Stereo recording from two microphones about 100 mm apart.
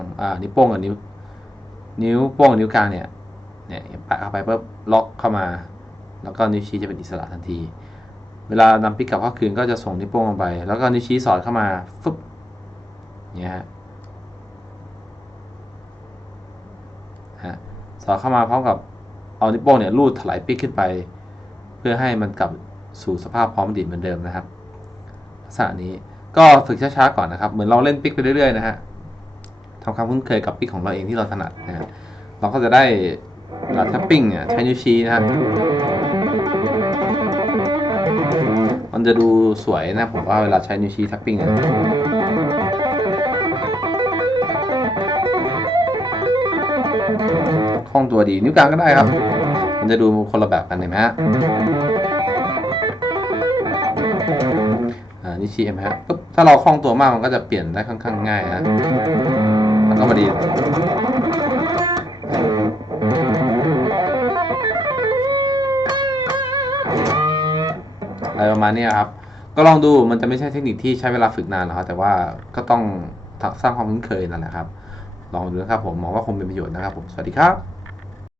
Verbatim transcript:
อ่านิ้วโป้งกับนิ้วนิ้วโป้งกับนิ้วกลางเนี่ยเนี่ยแปะเข้าไปปุ๊บล็อกเข้ามาแล้วก็นิ้วชี้จะเป็นอิสระทันทีเวลานำพลิกกลับเข้าคืนก็จะส่งนิ้วโป้งลงไปแล้วก็นิ้วชี้สอดเข้ามาฟึบเนี่ยฮะสอดเข้ามาพร้อมกับเอานิ้วโป้งเนี่ยลูดถลายพลิกขึ้นไปเพื่อให้มันกลับสู่สภาพพร้อมดีดเหมือนเดิมนะครับลักษณะนี้ก็ฝึกช้าๆก่อนนะครับเหมือนเราเล่นพลิกไปเรื่อยๆนะฮะทำความคุ้นเคยกับพลิกของเราเองที่เราถนัดนะฮะเราก็จะได้แท็ปปิ้งเนี่ยใช้นิ้วชี้นะฮะมันจะดูสวยนะผมว่าเวลาใช้นิ้วชี้แท็ปปิ้งเนี่ยคล่องตัวดีนิ้วกลางก็ได้ครับมันจะดูคนละแบบกันเห็นไหมฮะอ่านิ้วชี้เห็นไหมฮะปุ๊บถ้าเราคล่องตัวมากมันก็จะเปลี่ยนได้ค่อนข้างง่ายฮะแล้วก็มาดีอะไรประมาณนี้ครับก็ลองดูมันจะไม่ใช่เทคนิคที่ใช้เวลาฝึกนานหรอกแต่ว่าก็ต้องสร้างความคุ้นเคยนั่นแหละครับลองดูนะครับผมหวังว่าคงเป็นประโยชน์นะครับผมสวัสดีครับ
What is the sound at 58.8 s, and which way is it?
Music, 45° right (ahead or behind).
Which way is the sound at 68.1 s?
50° right (ahead or behind).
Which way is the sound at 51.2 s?
45° right (ahead or behind).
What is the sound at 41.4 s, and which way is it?
Music, 50° right (ahead or behind).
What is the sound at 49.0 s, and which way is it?
Music, 40° right (ahead or behind).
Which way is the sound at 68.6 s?
5° right (ahead or behind).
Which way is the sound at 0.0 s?
5° right (ahead or behind).